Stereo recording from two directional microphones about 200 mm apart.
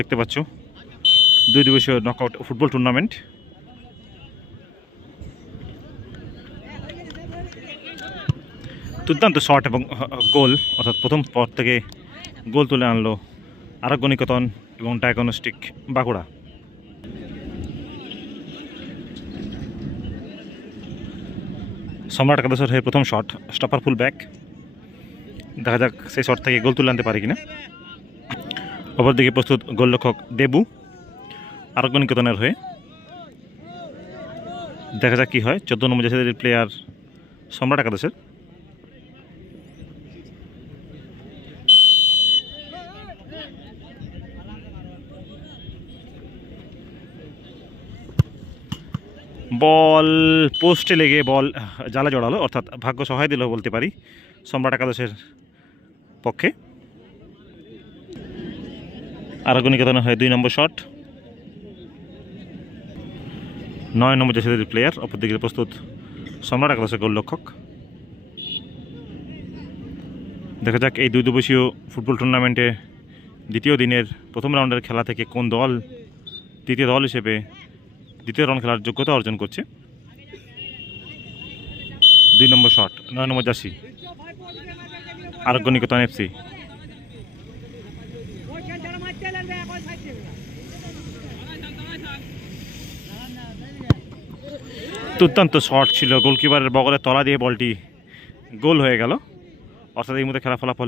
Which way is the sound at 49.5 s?
Centre (ahead or behind).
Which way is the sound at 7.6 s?
55° right (ahead or behind).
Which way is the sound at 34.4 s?
50° left (ahead or behind).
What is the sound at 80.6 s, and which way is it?
Music, 55° right (ahead or behind).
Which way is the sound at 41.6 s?
40° right (ahead or behind).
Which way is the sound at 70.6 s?
5° left (ahead or behind).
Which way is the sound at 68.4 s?
55° right (ahead or behind).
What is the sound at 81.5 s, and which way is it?
Vehicle, 55° right (ahead or behind).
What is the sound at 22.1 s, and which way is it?
Speech, 5° left (ahead or behind).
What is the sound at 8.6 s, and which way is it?
Speech, centre (ahead or behind).